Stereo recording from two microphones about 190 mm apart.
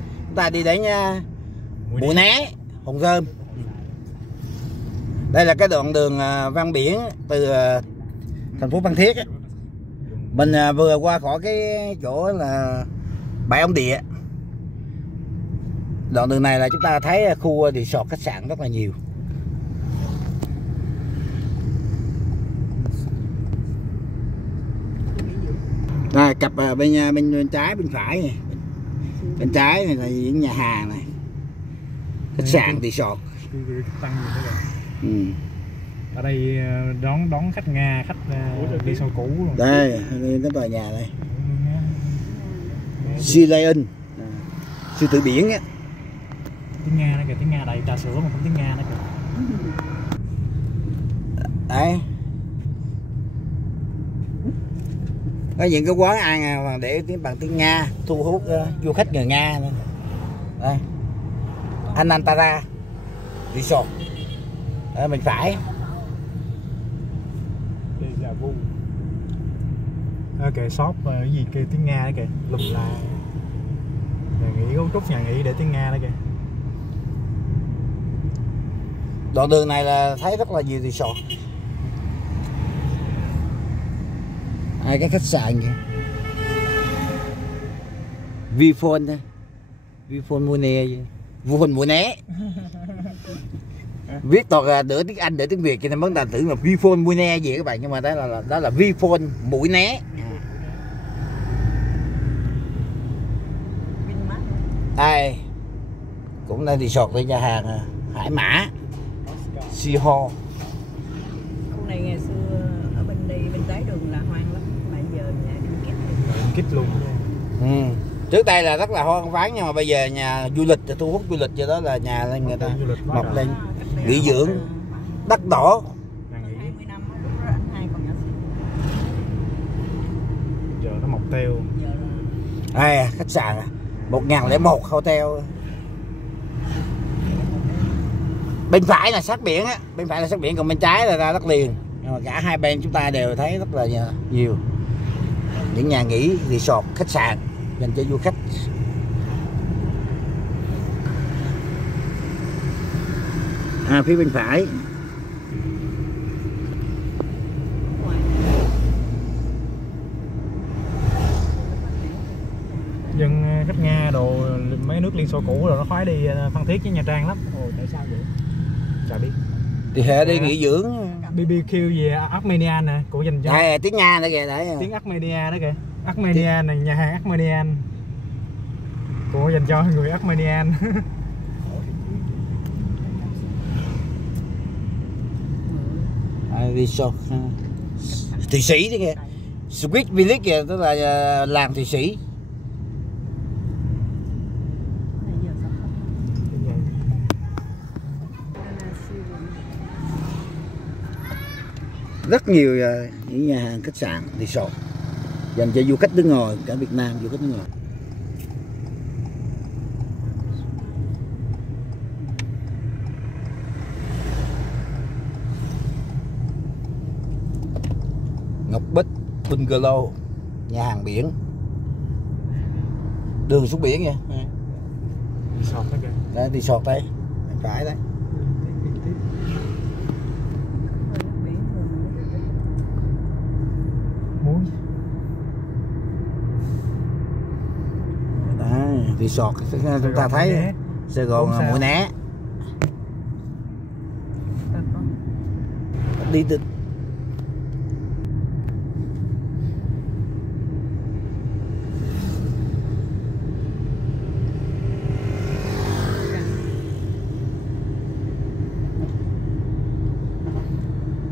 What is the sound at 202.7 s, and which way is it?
Speech, 50° right (ahead or behind).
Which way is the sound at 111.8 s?
5° left (ahead or behind).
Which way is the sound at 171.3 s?
45° left (ahead or behind).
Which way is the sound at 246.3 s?
15° right (ahead or behind).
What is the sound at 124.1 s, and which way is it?
Speech, 15° left (ahead or behind).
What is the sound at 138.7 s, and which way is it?
Speech, centre (ahead or behind).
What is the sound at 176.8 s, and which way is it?
Speech, 55° left (ahead or behind).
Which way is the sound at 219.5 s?
5° right (ahead or behind).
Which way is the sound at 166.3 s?
10° left (ahead or behind).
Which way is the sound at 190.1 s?
5° right (ahead or behind).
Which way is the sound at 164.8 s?
35° left (ahead or behind).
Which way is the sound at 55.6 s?
15° left (ahead or behind).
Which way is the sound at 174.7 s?
50° left (ahead or behind).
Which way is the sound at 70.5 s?
50° left (ahead or behind).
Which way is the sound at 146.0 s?
Centre (ahead or behind).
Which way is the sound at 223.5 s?
15° right (ahead or behind).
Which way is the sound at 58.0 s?
Centre (ahead or behind).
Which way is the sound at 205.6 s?
5° right (ahead or behind).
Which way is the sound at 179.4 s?
45° left (ahead or behind).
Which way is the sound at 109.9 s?
5° right (ahead or behind).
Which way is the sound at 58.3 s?
10° right (ahead or behind).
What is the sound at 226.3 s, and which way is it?
Speech, 15° right (ahead or behind).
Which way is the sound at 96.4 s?
10° left (ahead or behind).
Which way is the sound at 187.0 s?
35° right (ahead or behind).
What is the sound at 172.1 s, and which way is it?
Speech, 30° left (ahead or behind).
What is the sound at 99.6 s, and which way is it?
A man's voice, 5° right (ahead or behind).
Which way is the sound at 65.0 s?
10° right (ahead or behind).